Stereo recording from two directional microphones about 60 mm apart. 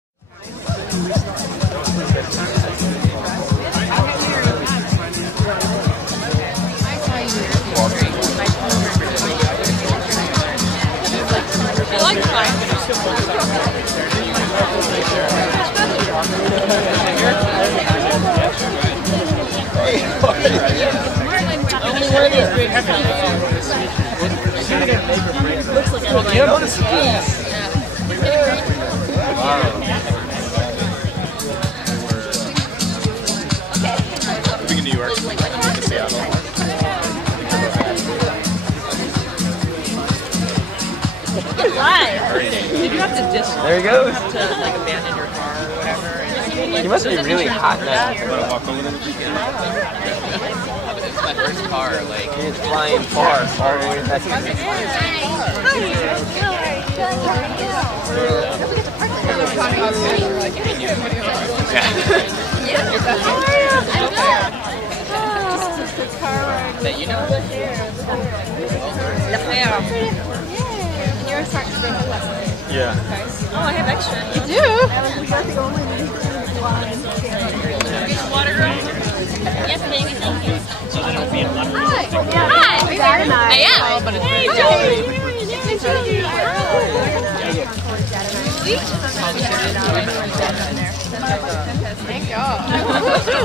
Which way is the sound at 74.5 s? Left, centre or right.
Centre.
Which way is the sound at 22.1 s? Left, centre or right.
Centre.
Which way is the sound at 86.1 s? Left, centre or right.
Centre.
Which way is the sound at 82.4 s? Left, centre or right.
Centre.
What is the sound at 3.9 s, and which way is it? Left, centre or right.
Music, left.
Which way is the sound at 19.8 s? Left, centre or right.
Centre.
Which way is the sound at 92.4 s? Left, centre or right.
Centre.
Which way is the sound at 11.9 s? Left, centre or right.
Centre.